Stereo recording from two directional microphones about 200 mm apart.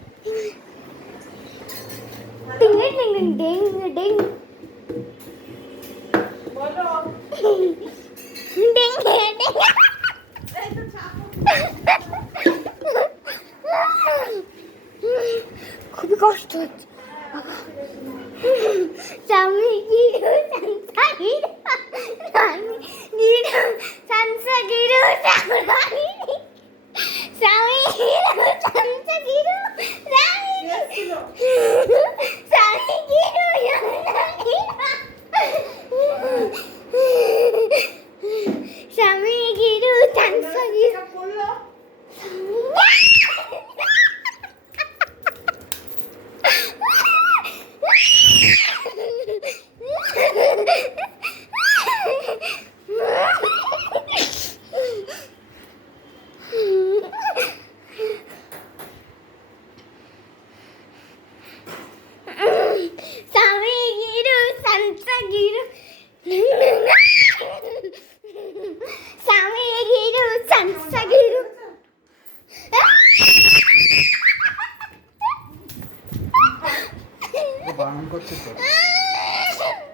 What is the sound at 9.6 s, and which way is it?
Laughter, 40° left (ahead or behind).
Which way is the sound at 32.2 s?
35° left (ahead or behind).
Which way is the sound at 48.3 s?
10° left (ahead or behind).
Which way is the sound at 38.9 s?
35° left (ahead or behind).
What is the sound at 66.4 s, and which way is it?
Laughter, 35° left (ahead or behind).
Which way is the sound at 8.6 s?
5° left (ahead or behind).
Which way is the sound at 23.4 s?
5° left (ahead or behind).